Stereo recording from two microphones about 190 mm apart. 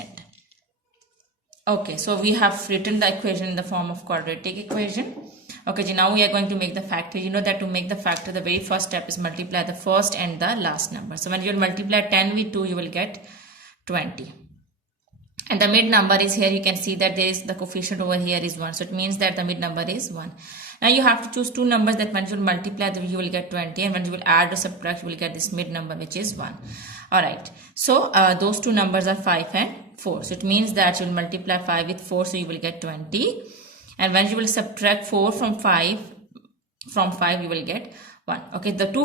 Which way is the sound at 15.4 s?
55° right (ahead or behind).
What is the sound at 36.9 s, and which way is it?
A woman's voice, 55° right (ahead or behind).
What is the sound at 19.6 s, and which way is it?
A woman's voice, 50° right (ahead or behind).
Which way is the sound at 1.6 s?
50° right (ahead or behind).